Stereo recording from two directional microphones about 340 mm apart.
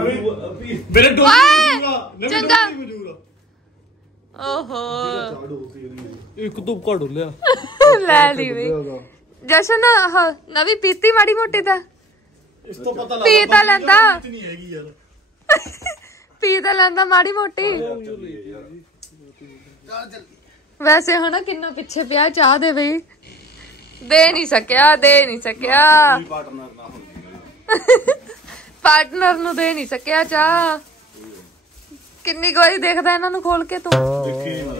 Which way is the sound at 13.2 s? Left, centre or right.
Centre.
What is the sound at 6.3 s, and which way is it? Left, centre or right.
Speech, left.